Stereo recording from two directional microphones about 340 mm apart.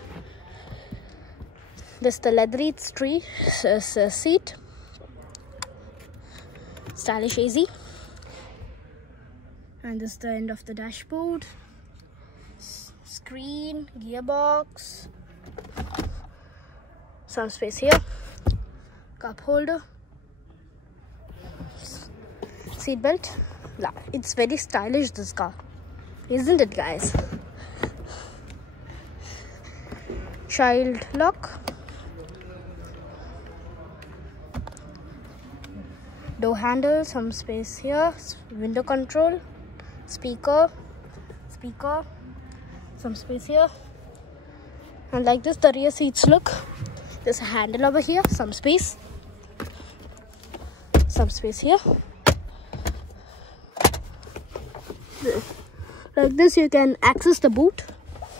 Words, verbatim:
This is the leathery tree uh, seat. Stylish easy. And this is the end of the dashboard. S screen, gearbox. Some space here. Cup holder. Seat belt. It's very stylish, this car, isn't it, guys? Child lock. Door handle, some space here. Window control. Speaker. Speaker. Some space here. And like this, the rear seats look. There's a handle over here. Some space. Some space here. Like this, you can access the boot.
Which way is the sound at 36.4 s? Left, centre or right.
Centre.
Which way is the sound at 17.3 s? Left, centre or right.
Centre.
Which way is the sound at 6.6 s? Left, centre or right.
Centre.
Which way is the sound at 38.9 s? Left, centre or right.
Centre.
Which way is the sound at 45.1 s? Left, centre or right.
Centre.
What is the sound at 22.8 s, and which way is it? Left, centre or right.
Speech, centre.